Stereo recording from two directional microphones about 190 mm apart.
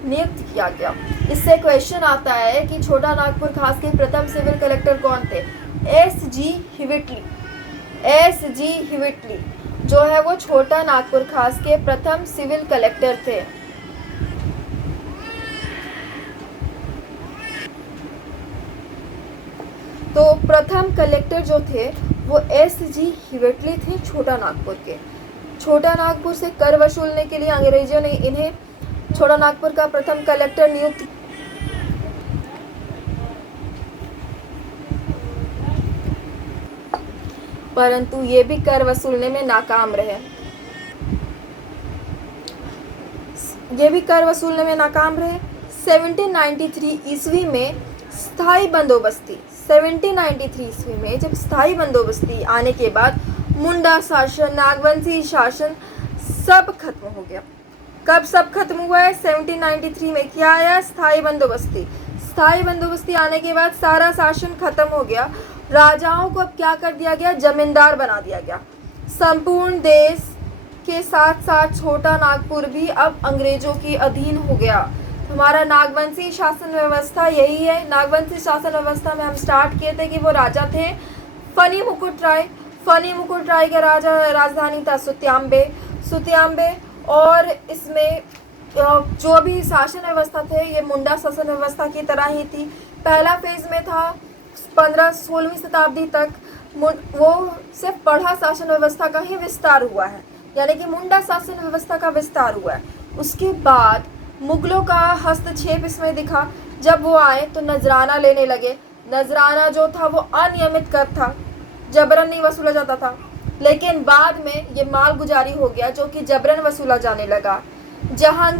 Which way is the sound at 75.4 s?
10° right (ahead or behind).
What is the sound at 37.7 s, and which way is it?
Speech, 20° right (ahead or behind).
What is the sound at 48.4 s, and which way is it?
A woman's voice, 20° right (ahead or behind).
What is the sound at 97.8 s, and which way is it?
A woman's voice, 15° right (ahead or behind).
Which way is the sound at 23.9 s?
20° right (ahead or behind).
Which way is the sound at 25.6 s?
20° right (ahead or behind).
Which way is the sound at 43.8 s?
20° right (ahead or behind).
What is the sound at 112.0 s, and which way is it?
A woman's voice, 15° right (ahead or behind).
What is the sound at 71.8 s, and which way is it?
A woman's voice, 10° right (ahead or behind).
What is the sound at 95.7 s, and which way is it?
A woman's voice, 15° right (ahead or behind).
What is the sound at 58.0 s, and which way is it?
A woman's voice, 15° right (ahead or behind).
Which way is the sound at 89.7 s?
15° right (ahead or behind).